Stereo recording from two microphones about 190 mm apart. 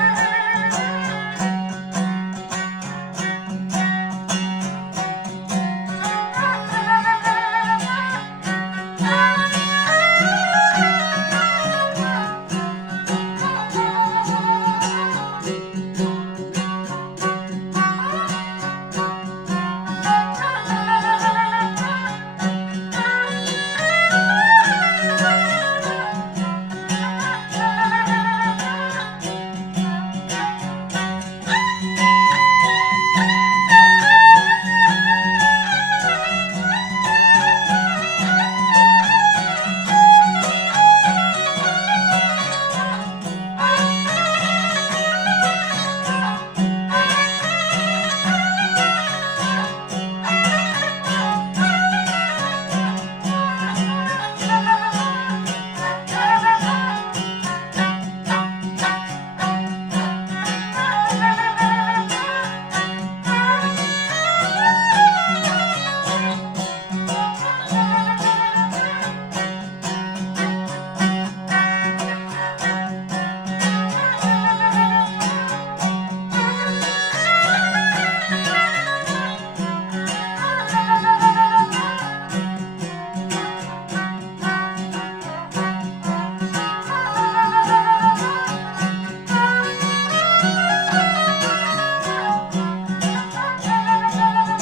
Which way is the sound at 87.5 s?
10° right (ahead or behind).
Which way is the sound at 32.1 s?
5° left (ahead or behind).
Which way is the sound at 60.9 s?
5° left (ahead or behind).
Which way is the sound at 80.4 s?
15° right (ahead or behind).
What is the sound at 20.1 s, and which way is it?
Music, 5° right (ahead or behind).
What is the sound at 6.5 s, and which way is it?
Music, 10° left (ahead or behind).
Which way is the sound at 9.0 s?
Centre (ahead or behind).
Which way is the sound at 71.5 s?
50° left (ahead or behind).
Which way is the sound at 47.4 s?
15° left (ahead or behind).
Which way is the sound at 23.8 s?
Centre (ahead or behind).